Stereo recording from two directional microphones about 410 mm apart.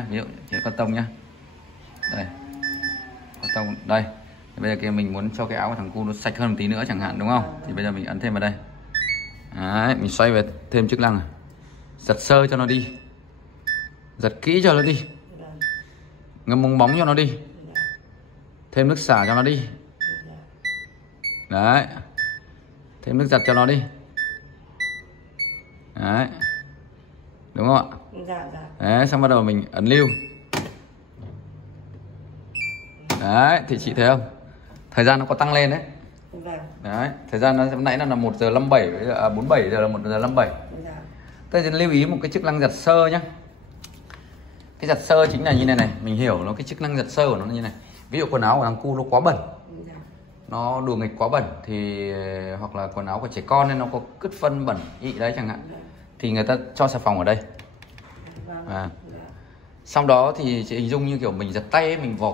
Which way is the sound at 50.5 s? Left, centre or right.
Centre.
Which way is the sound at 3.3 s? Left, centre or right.
Centre.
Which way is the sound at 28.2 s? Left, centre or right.
Centre.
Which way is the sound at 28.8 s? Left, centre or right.
Centre.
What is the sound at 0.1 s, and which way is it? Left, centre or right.
Speech, centre.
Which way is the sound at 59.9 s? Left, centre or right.
Centre.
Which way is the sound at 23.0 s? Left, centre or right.
Centre.